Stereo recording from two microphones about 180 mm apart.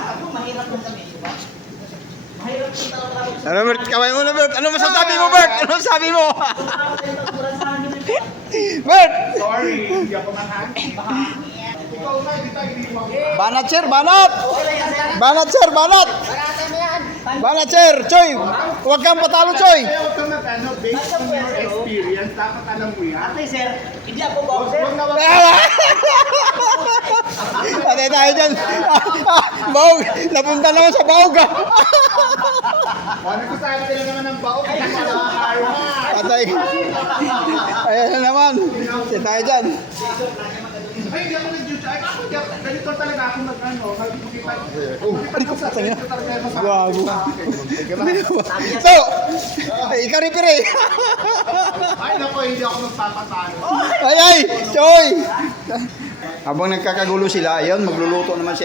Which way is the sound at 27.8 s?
75° right (ahead or behind).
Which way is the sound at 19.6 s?
55° right (ahead or behind).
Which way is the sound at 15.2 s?
20° right (ahead or behind).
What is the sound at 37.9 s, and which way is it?
Speech, 55° right (ahead or behind).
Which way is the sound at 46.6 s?
45° right (ahead or behind).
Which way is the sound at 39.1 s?
45° right (ahead or behind).